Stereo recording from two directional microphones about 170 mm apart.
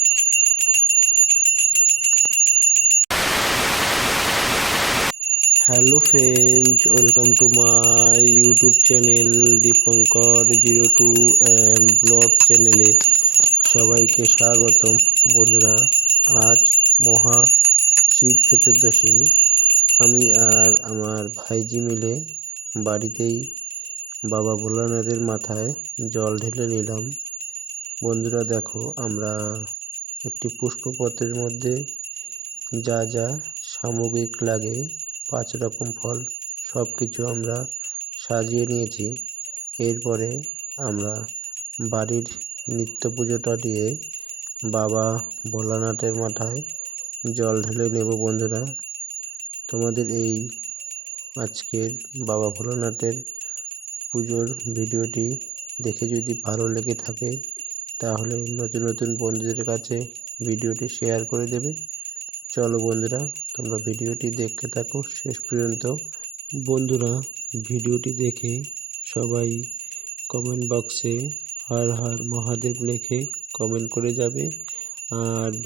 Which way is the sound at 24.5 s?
20° right (ahead or behind).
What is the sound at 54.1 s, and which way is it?
Speech, 20° right (ahead or behind).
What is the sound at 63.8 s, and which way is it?
Speech, 25° right (ahead or behind).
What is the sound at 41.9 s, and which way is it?
Speech, 25° right (ahead or behind).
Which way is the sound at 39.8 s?
25° right (ahead or behind).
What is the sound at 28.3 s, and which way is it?
Speech, 25° right (ahead or behind).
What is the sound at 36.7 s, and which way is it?
Speech, 25° right (ahead or behind).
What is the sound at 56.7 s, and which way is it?
Speech, 25° right (ahead or behind).